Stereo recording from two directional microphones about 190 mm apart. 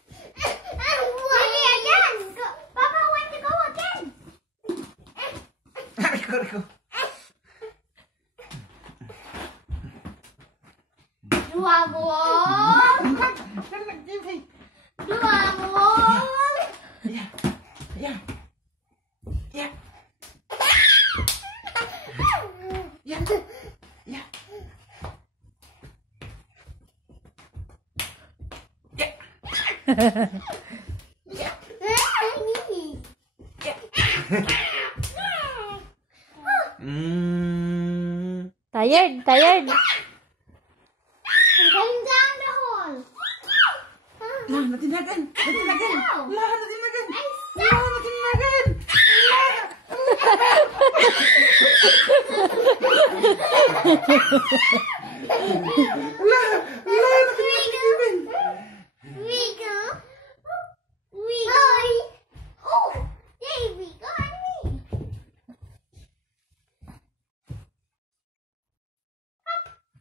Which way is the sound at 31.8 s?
10° left (ahead or behind).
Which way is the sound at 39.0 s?
15° right (ahead or behind).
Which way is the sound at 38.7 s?
15° right (ahead or behind).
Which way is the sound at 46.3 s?
10° right (ahead or behind).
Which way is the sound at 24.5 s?
15° left (ahead or behind).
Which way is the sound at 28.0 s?
30° left (ahead or behind).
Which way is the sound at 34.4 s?
10° left (ahead or behind).